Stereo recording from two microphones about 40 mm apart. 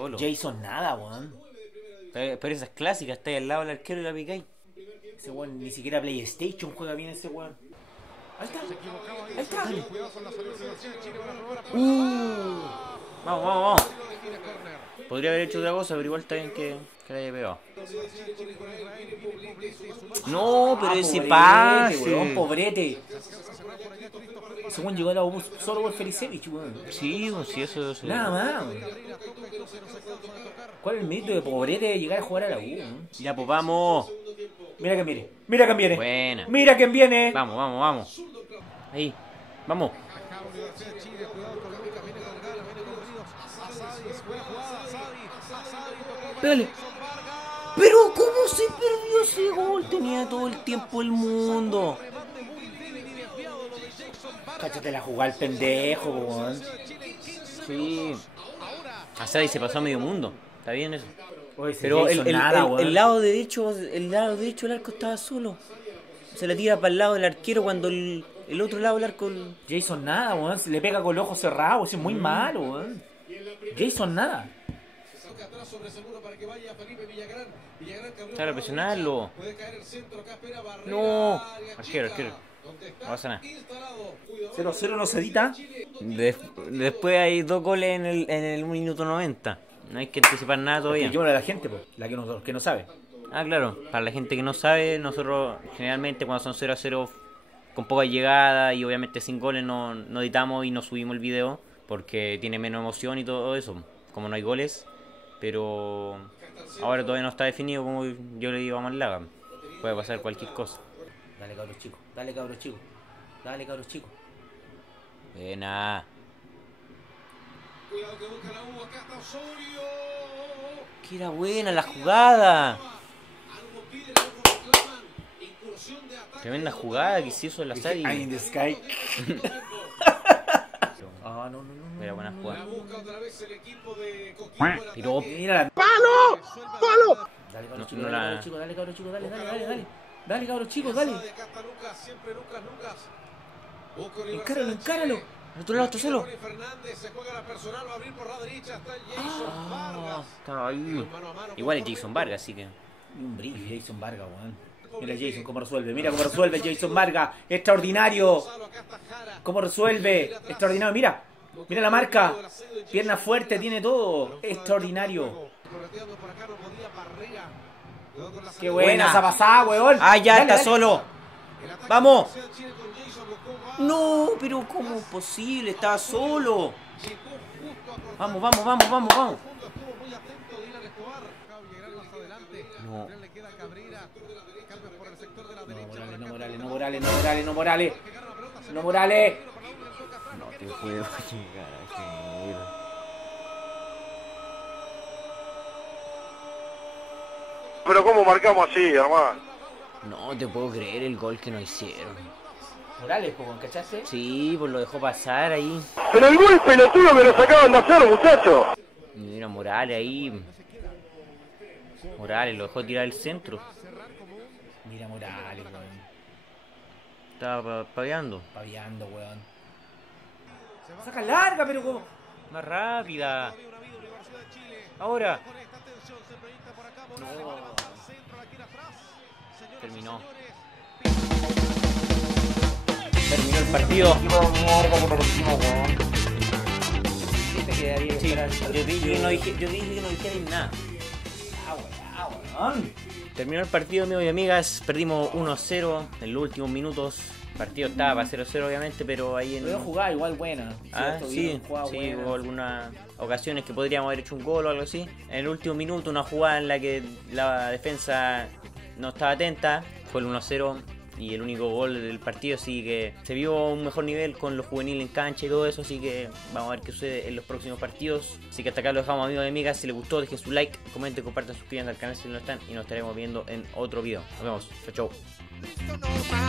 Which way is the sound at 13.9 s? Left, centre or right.
Centre.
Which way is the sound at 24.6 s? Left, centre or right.
Left.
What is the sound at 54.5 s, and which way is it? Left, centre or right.
Speech, left.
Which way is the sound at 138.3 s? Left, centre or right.
Left.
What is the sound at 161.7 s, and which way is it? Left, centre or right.
Speech, left.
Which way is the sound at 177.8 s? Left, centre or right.
Centre.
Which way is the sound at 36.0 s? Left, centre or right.
Centre.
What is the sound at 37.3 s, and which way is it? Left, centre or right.
Speech, centre.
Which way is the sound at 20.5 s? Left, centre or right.
Centre.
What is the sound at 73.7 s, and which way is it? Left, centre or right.
Speech, left.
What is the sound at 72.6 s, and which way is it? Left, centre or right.
Speech, left.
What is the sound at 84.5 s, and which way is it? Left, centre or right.
Speech, left.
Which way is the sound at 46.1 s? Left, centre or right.
Centre.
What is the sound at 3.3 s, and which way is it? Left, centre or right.
Speech, centre.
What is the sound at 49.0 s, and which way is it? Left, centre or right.
A man's voice, right.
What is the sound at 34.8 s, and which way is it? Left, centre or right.
A man's voice, left.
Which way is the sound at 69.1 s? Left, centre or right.
Centre.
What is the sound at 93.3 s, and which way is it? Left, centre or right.
A man's voice, right.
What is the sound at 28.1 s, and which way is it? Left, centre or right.
A man's voice, left.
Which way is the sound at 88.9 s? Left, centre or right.
Centre.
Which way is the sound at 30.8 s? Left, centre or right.
Left.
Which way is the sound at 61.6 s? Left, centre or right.
Left.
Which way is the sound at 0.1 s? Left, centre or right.
Left.